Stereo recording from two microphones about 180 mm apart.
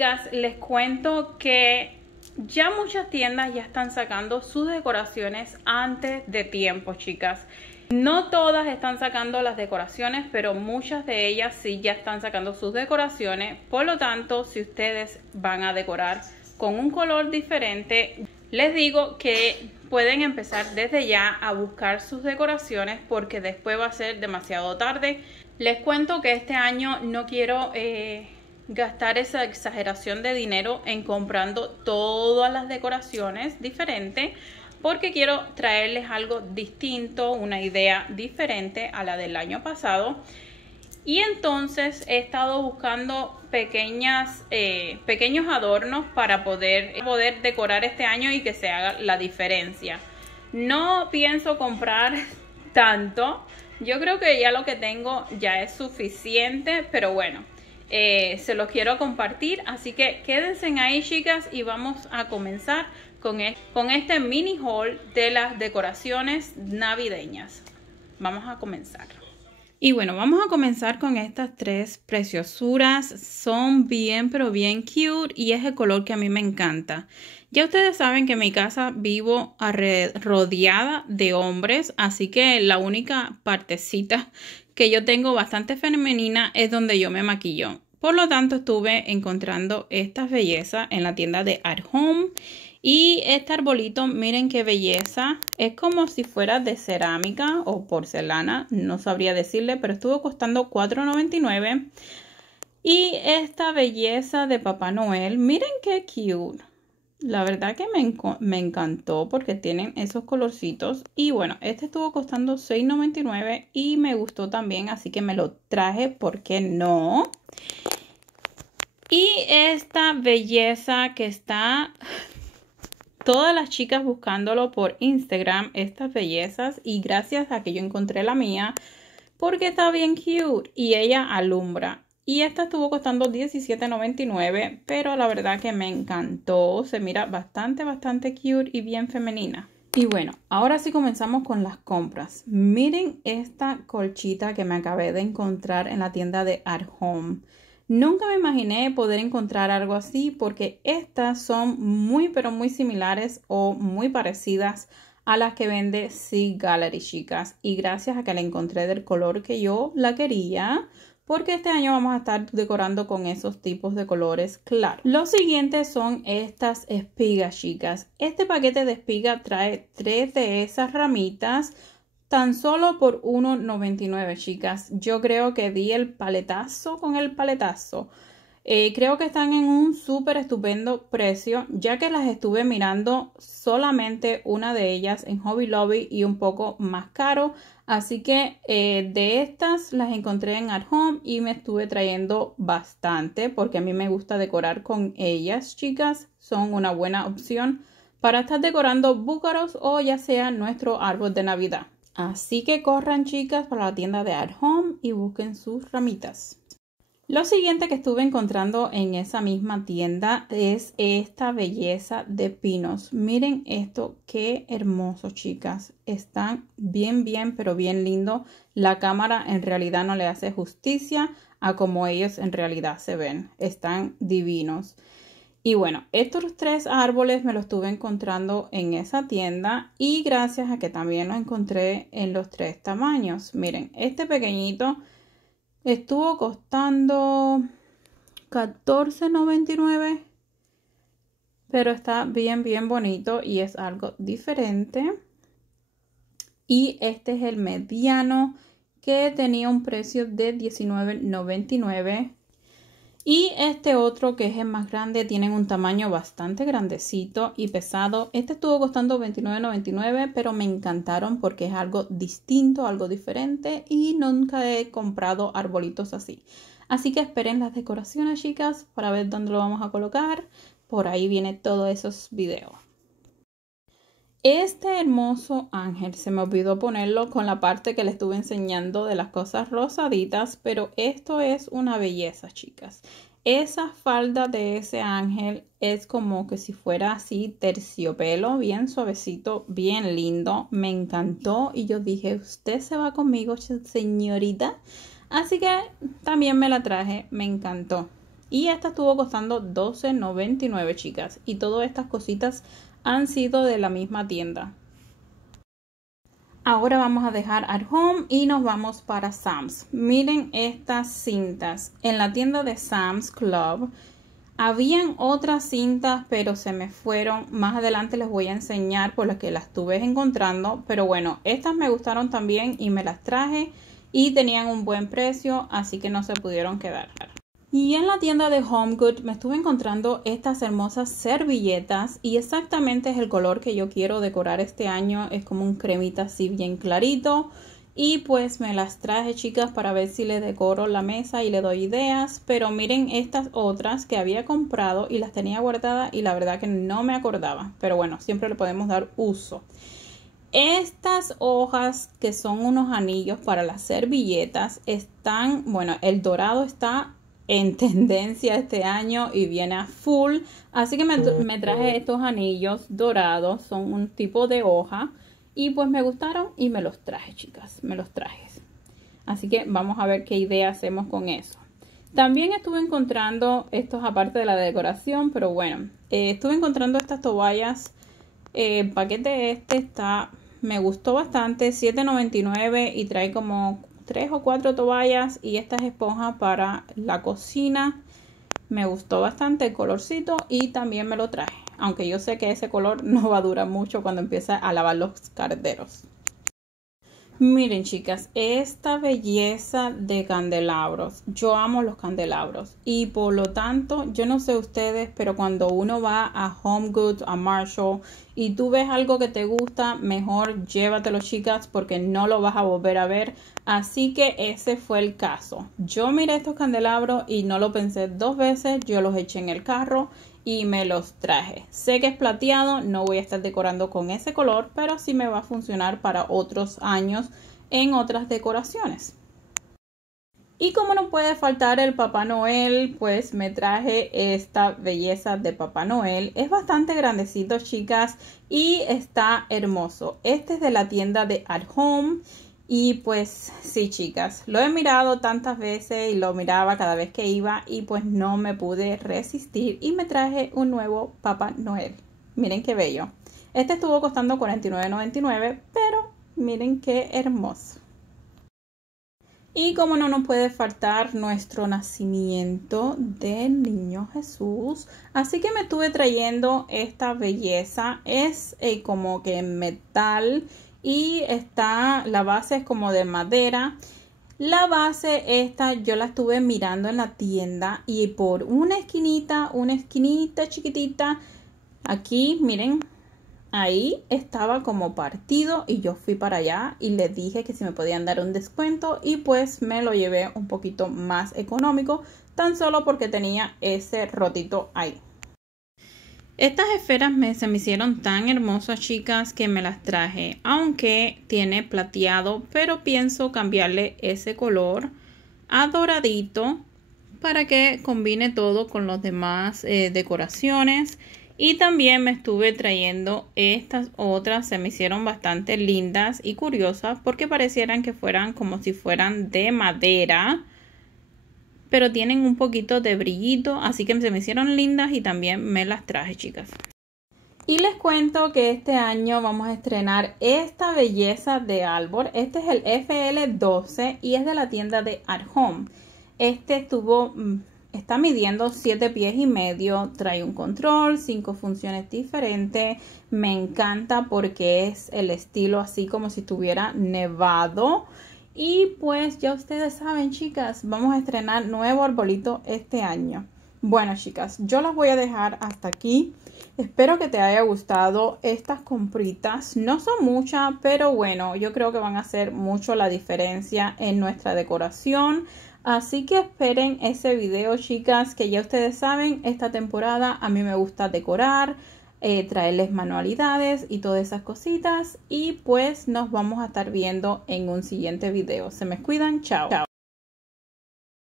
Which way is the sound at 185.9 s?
20° right (ahead or behind).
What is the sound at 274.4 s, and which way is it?
Speech, 30° right (ahead or behind).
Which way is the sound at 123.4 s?
5° right (ahead or behind).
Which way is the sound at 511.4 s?
15° right (ahead or behind).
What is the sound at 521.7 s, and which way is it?
A woman's voice, 15° right (ahead or behind).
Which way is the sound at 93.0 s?
10° right (ahead or behind).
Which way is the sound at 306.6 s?
15° right (ahead or behind).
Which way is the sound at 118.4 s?
5° left (ahead or behind).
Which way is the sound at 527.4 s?
20° right (ahead or behind).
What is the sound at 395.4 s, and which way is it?
Speech, 25° right (ahead or behind).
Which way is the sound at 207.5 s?
25° right (ahead or behind).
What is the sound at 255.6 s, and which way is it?
Speech, 25° right (ahead or behind).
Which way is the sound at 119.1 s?
15° right (ahead or behind).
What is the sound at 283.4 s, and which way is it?
Speech, 30° right (ahead or behind).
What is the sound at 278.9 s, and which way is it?
Speech, 30° right (ahead or behind).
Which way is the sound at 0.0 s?
10° left (ahead or behind).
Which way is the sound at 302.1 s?
30° right (ahead or behind).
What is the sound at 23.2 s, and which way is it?
A woman's voice, centre (ahead or behind).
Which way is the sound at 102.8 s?
10° right (ahead or behind).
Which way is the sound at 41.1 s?
5° left (ahead or behind).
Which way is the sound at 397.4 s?
30° right (ahead or behind).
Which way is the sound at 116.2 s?
5° right (ahead or behind).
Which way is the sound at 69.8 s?
10° right (ahead or behind).